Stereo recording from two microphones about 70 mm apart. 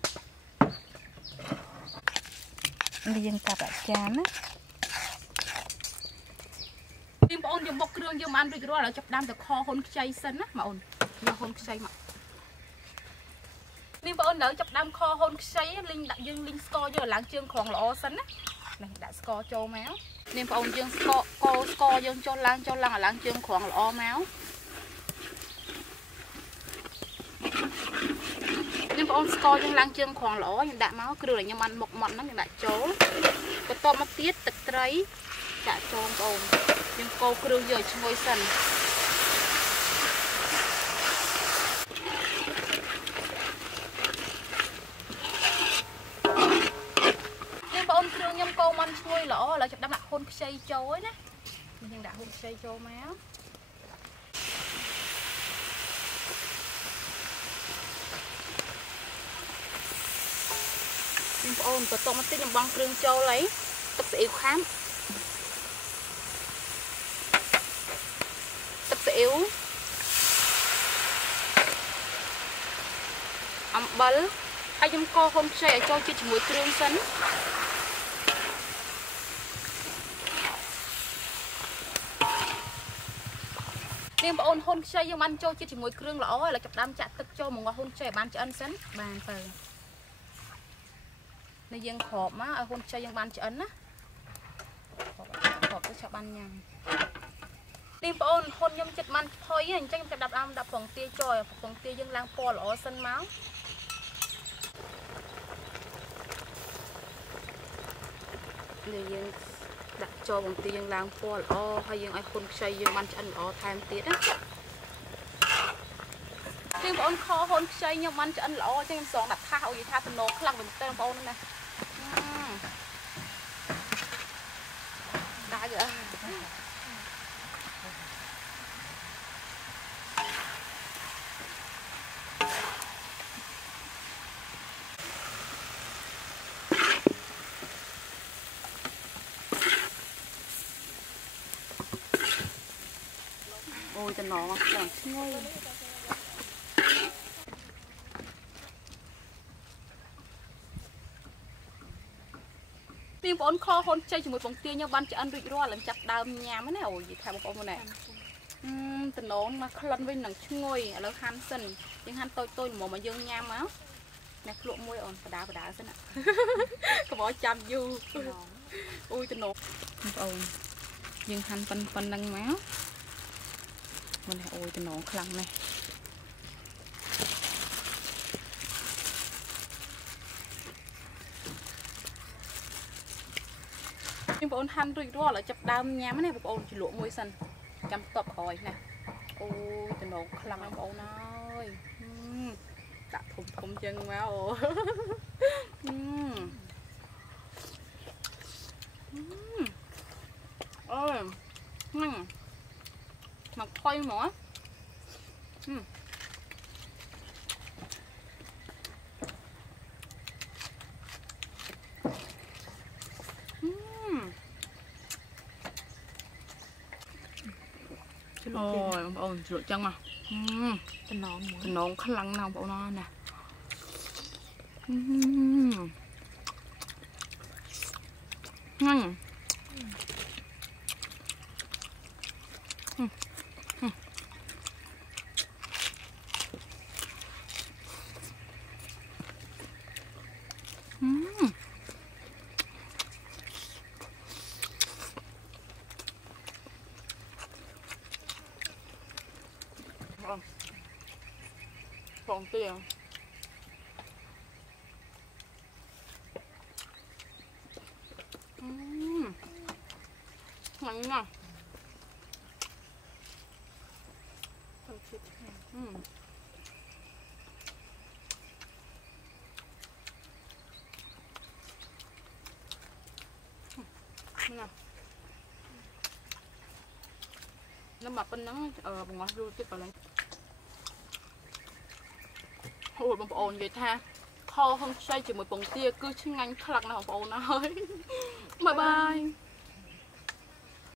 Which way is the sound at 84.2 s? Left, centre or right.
Centre.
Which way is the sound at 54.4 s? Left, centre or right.
Centre.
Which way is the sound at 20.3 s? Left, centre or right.
Centre.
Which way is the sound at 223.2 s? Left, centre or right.
Right.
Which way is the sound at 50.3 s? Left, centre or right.
Centre.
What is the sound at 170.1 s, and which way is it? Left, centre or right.
Speech, left.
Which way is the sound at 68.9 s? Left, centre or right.
Centre.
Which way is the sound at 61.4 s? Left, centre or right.
Centre.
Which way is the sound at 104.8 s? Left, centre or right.
Centre.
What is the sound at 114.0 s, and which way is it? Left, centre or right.
Speech, centre.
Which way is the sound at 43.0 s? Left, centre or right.
Centre.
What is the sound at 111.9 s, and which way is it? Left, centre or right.
Speech, centre.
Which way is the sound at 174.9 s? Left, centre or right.
Centre.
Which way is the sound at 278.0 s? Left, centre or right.
Centre.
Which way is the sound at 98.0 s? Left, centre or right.
Centre.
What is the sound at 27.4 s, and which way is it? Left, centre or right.
Rub, centre.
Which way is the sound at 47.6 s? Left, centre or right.
Centre.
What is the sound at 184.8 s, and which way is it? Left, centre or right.
Speech, centre.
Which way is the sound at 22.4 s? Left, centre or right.
Centre.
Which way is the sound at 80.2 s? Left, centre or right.
Right.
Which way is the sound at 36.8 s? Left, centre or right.
Centre.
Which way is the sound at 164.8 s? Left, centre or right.
Centre.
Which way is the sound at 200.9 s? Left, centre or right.
Centre.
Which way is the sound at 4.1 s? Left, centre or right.
Centre.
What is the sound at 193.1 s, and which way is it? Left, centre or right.
Speech, centre.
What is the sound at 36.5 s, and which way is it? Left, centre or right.
Speech, centre.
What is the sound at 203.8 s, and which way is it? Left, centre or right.
Speech, centre.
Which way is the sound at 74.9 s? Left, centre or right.
Centre.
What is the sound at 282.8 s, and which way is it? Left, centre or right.
Speech, centre.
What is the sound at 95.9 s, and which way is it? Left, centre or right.
Speech, centre.